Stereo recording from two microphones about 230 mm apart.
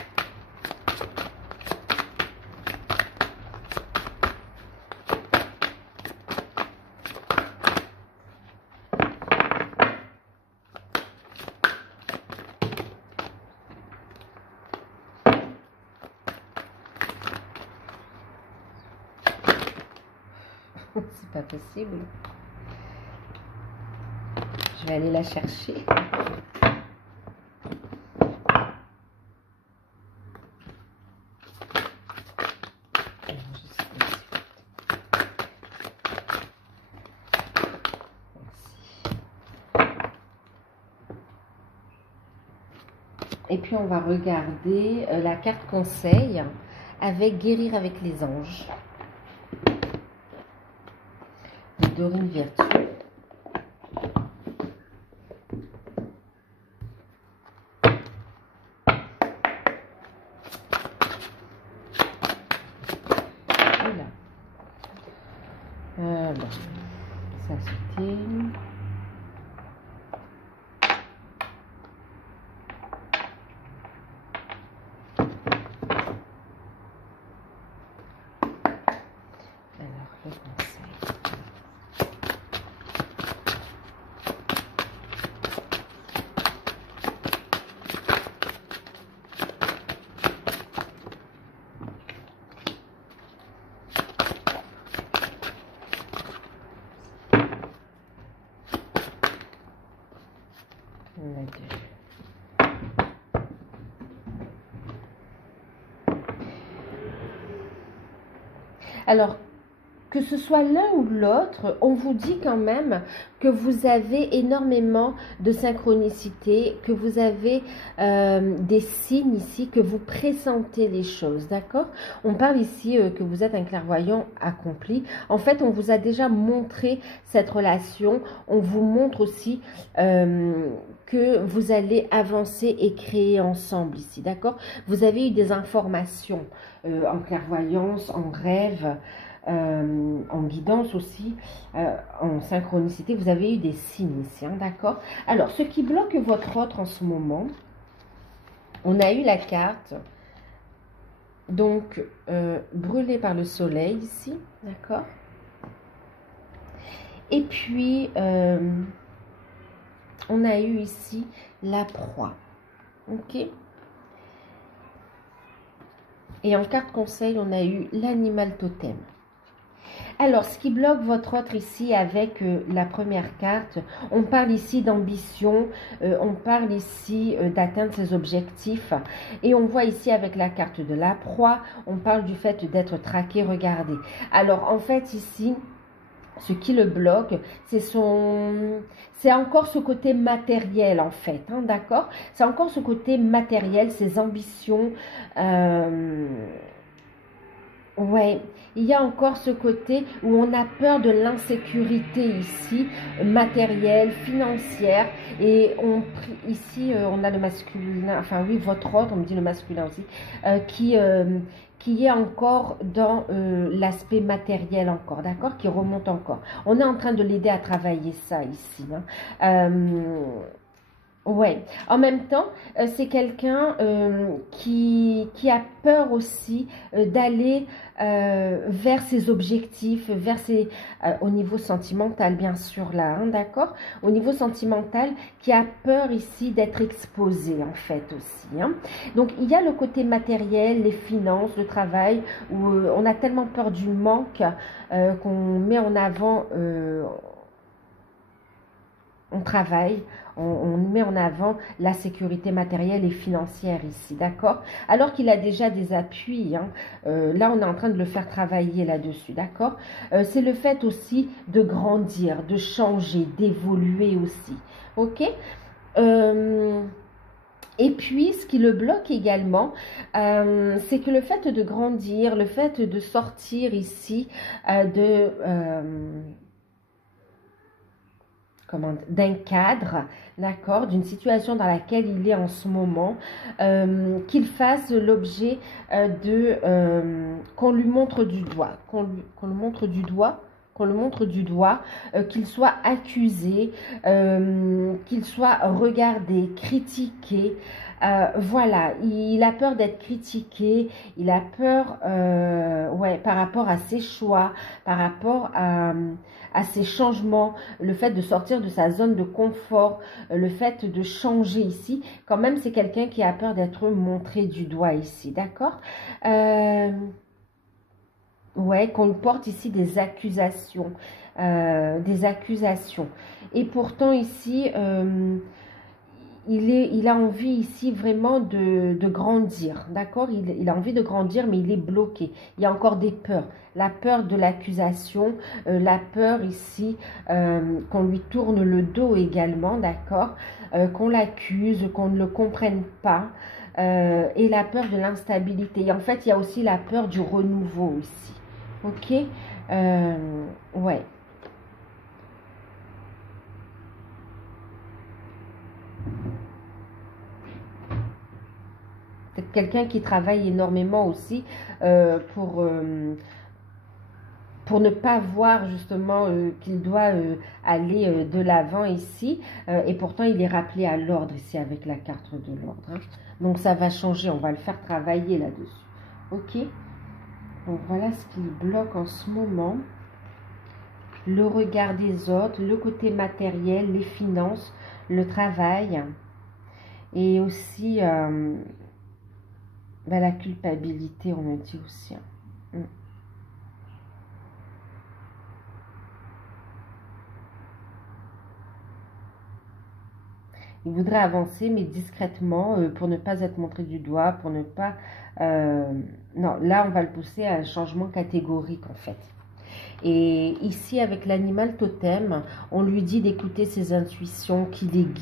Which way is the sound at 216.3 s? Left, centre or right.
Left.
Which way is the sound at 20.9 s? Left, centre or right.
Left.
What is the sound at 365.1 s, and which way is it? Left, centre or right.
A woman's voice, centre.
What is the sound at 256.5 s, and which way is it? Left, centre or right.
Speech, centre.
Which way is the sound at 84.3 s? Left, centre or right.
Centre.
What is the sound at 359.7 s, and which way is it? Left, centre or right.
A woman's voice, centre.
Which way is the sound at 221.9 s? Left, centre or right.
Centre.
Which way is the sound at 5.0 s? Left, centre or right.
Centre.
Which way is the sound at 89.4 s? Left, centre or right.
Centre.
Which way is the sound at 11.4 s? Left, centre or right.
Centre.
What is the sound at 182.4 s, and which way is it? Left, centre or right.
Speech, centre.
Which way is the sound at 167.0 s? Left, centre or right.
Left.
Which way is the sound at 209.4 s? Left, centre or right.
Left.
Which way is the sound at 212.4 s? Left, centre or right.
Left.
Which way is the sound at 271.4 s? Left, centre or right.
Left.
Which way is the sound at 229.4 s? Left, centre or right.
Left.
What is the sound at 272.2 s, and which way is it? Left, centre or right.
Speech, centre.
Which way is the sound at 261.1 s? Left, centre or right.
Left.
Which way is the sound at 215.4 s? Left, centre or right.
Left.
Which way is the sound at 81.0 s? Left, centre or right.
Centre.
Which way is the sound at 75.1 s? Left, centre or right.
Centre.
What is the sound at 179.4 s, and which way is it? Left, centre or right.
Speech, centre.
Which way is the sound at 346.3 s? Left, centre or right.
Centre.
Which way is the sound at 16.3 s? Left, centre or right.
Centre.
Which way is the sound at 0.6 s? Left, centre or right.
Centre.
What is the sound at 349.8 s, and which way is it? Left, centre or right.
Speech, centre.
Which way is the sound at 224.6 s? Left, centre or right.
Left.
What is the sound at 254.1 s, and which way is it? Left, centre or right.
Speech, centre.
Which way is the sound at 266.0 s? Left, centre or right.
Left.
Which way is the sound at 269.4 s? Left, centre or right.
Centre.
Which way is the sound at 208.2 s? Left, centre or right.
Left.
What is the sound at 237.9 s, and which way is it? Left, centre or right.
A woman's voice, left.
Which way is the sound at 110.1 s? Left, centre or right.
Centre.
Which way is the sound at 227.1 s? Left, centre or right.
Centre.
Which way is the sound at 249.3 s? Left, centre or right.
Centre.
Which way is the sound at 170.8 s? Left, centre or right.
Centre.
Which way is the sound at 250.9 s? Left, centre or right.
Centre.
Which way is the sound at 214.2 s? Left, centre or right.
Centre.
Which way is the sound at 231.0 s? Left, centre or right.
Centre.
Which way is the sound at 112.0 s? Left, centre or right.
Left.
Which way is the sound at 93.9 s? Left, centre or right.
Centre.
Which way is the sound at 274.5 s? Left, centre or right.
Centre.